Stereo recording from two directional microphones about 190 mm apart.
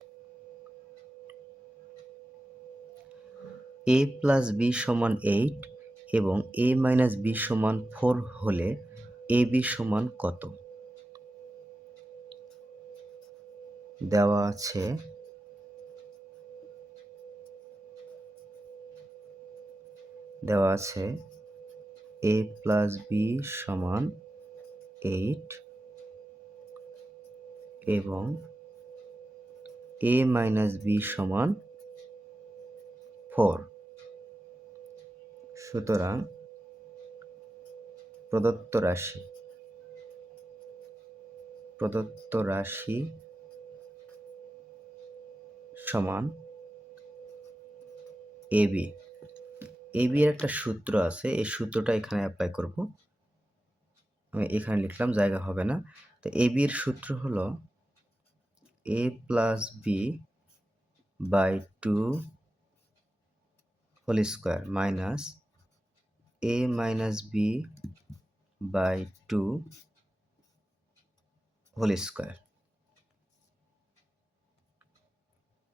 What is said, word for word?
এ plus B সমান eight এবং এ minus B সমান ফোর হলে এ বি সমান কত? দেওয়া আছে দেওয়া আছে এ প্লাস বি সমান এইট এবং এ মাইনাস বি সমান ফোর। সুতরাং প্রদত্ত রাশি প্রদত্ত রাশি সমান এ বি। এ বি এর একটা সূত্র আছে, এই সূত্রটা এখানে অ্যাপ্লাই করব। আমি এখানে লিখলাম, জায়গা হবে না। তো এ বি এর সূত্র হলো এ plus B by two whole square minus A minus B by two whole square.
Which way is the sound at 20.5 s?
15° right (ahead or behind).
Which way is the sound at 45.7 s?
10° right (ahead or behind).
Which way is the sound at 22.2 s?
15° right (ahead or behind).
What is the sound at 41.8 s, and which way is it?
Speech, 10° right (ahead or behind).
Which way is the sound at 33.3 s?
10° right (ahead or behind).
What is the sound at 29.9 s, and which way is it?
Speech, 10° right (ahead or behind).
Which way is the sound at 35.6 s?
15° right (ahead or behind).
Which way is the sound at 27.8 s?
10° right (ahead or behind).